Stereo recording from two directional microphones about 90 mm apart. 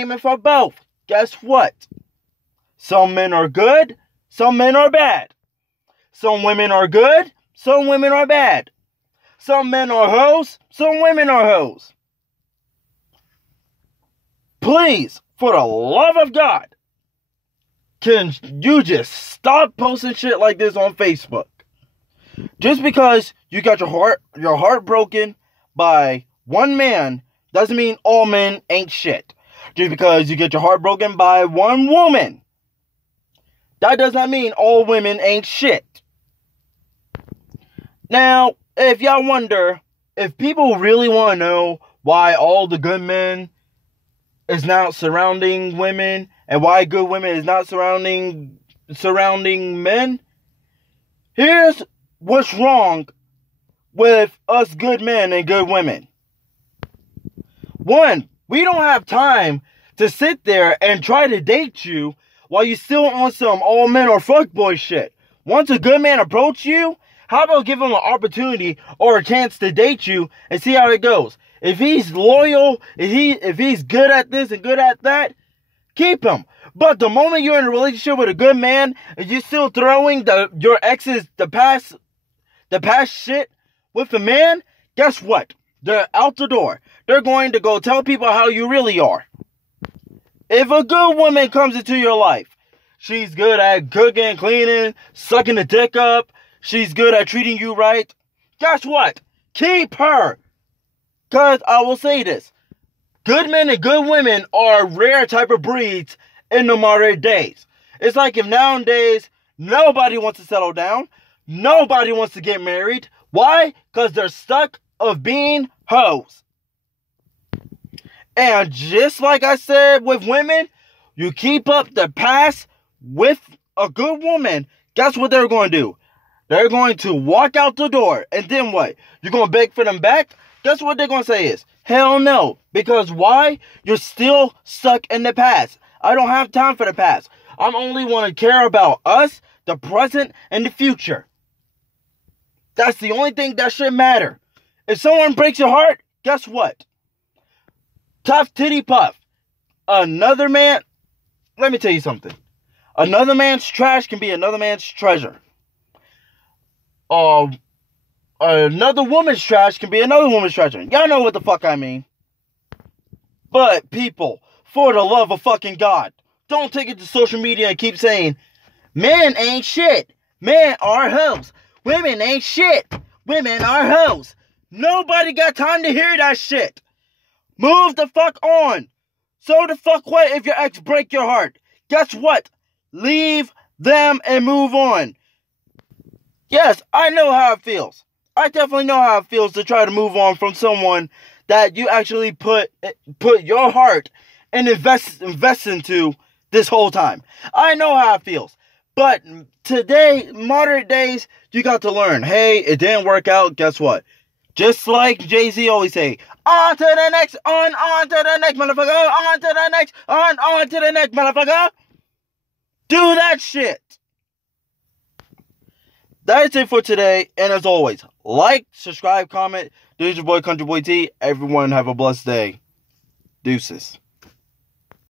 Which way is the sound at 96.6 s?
35° right (ahead or behind).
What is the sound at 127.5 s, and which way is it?
Speech, 45° right (ahead or behind).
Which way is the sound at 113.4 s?
30° right (ahead or behind).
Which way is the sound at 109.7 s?
25° right (ahead or behind).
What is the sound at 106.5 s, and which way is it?
Speech, 45° right (ahead or behind).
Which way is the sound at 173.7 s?
35° right (ahead or behind).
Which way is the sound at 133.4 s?
40° right (ahead or behind).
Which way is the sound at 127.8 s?
30° right (ahead or behind).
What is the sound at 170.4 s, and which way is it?
Speech, 25° right (ahead or behind).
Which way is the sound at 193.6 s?
40° right (ahead or behind).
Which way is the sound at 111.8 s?
40° right (ahead or behind).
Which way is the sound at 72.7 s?
15° right (ahead or behind).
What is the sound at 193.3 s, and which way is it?
Speech, 25° right (ahead or behind).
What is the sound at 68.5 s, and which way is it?
Speech, 50° right (ahead or behind).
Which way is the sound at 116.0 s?
15° right (ahead or behind).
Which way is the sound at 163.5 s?
25° right (ahead or behind).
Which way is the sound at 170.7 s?
35° right (ahead or behind).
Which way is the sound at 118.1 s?
30° right (ahead or behind).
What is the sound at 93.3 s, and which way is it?
Speech, 40° right (ahead or behind).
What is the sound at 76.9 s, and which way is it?
Speech, 50° right (ahead or behind).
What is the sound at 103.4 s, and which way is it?
Speech, 40° right (ahead or behind).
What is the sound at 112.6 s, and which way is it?
Speech, 45° right (ahead or behind).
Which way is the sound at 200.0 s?
40° right (ahead or behind).